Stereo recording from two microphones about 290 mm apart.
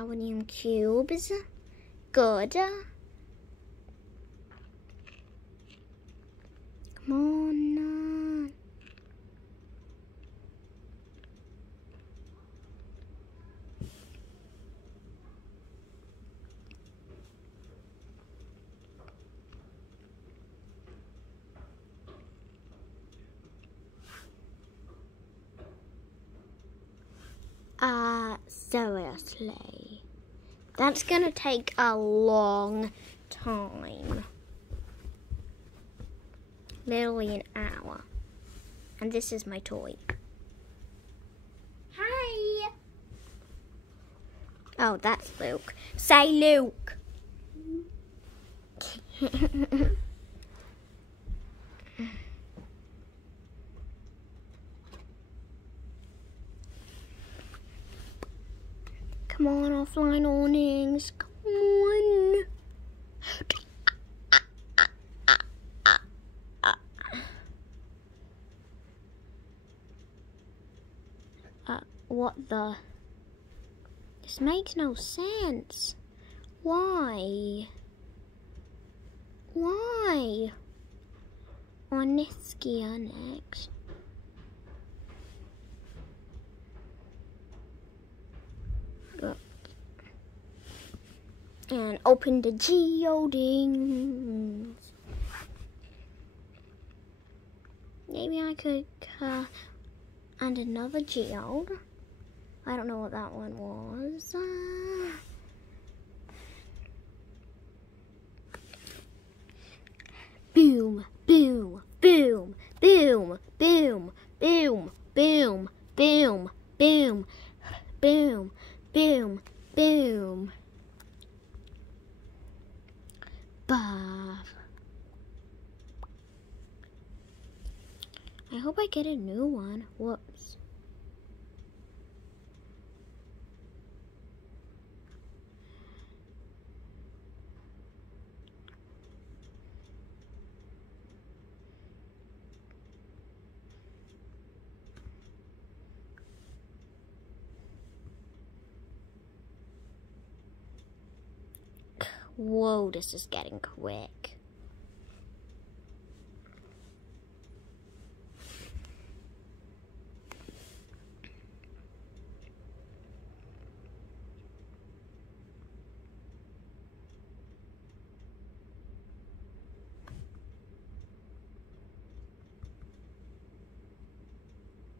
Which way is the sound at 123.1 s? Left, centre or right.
Centre.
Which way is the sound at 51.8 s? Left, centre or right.
Centre.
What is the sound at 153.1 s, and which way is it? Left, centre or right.
A woman's voice, centre.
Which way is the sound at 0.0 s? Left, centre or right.
Centre.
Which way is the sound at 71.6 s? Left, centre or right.
Centre.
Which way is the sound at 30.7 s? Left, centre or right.
Centre.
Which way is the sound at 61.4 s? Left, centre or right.
Centre.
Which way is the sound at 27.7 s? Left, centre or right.
Centre.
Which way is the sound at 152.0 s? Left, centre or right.
Centre.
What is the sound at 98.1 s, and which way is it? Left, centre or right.
A child's voice, centre.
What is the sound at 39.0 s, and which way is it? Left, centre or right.
A woman's voice, centre.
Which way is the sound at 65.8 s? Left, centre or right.
Centre.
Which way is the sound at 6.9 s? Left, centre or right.
Centre.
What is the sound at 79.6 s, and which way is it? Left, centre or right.
Speech, centre.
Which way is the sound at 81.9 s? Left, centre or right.
Centre.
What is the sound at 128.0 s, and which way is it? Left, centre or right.
Typing, centre.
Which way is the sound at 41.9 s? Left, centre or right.
Centre.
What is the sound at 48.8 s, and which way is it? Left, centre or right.
Speech, centre.